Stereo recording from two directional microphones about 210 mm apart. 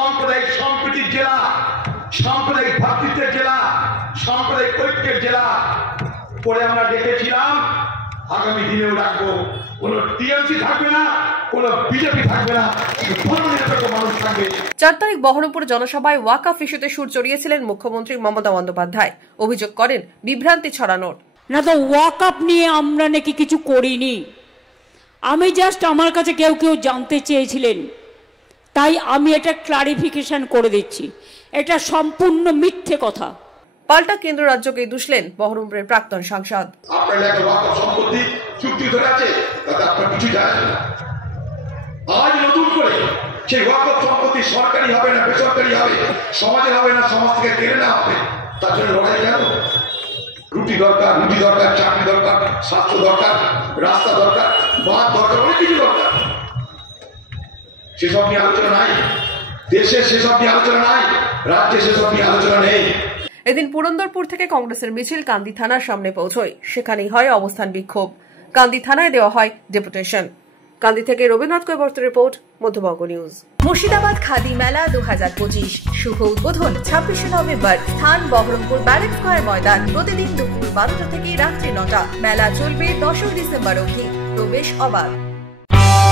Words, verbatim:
সাম্প্রদায়িক সম্প্রীতির জেলা, সাম্প্রদায়িক ভ্রাতৃত্বের জেলা, সাম্প্রদায়িক ঐক্যের জেলা করে আমরা দেখেছিলাম। আগামী দিনেও রাখবো। কোন টিএমসি থাকবে না, কোন বিজেপি থাকবে না, মানুষ থাকবে। চার তারিখ বহরমপুর জনসভায় ওয়াকফ ইস্যুতে সুর চড়িয়েছিলেন মুখ্যমন্ত্রী মমতা বন্দ্যোপাধ্যায়। অভিযোগ করেন বিভ্রান্তি ছড়ানোর। না তো ওয়াকফ নিয়ে আমরা নাকি কিছু করিনি। আমি জাস্ট আমার কাছে কেউ কেউ জানতে চেয়েছিলেন, তাই আমি এটা ক্লারিফিকেশন করে দিচ্ছি। এটা সম্পূর্ণ মিথ্যে কথা। পাল্টা কেন্দ্র রাজ্যকে দুষলেন বহরমপুরের প্রাক্তন সাংসদ। আপনার একটা ওয়াকফ সম্পত্তি চুক্তি ধরে আছে, তাতে আপনার কিছু যায় না। আজ নতুন করে সেই ওয়াকফ সম্পত্তি সরকারি হবে না বেসরকারি হবে, সমাজের হবে না সমাজ থেকে কেড়ে নেওয়া হবে, তার জন্য লড়াই কেন? রুটি দরকার, রুটি দরকার, চাকরি দরকার, স্বাস্থ্য দরকার, রাস্তা দরকার, বাঁধ দরকার, অনেক কিছু দরকার। সেসব নিয়ে আলোচনা নাই, দেশে সেসব নিয়ে আলোচনা নাই, রাজ্যে সেসব নিয়ে আলোচনা নেই। এদিন পুরন্দরপুর থেকে কংগ্রেসের মিছিল কান্দি থানার সামনে পৌঁছয়। সেখানেই হয় অবস্থান বিক্ষোভ। কান্দি থানায় দেওয়া হয় ডেপুটেশন। কান্দি থেকে রবীন্দ্রনাথ কৈবর্তের রিপোর্ট, মধ্যবঙ্গ নিউজ। মুর্শিদাবাদ খাদি মেলা দু হাজার পঁচিশ শুভ উদ্বোধন ছাব্বিশে নভেম্বর। স্থান বহরমপুর ব্যারেক স্কয়ার ময়দান। প্রতিদিন দুপুর বারোটা থেকে রাত্রি নটা। মেলা চলবে দশই ডিসেম্বর অবধি। প্রবেশ অবাধ।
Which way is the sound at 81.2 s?
15° right (ahead or behind).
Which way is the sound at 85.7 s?
Centre (ahead or behind).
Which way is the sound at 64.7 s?
10° right (ahead or behind).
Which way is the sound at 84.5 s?
10° right (ahead or behind).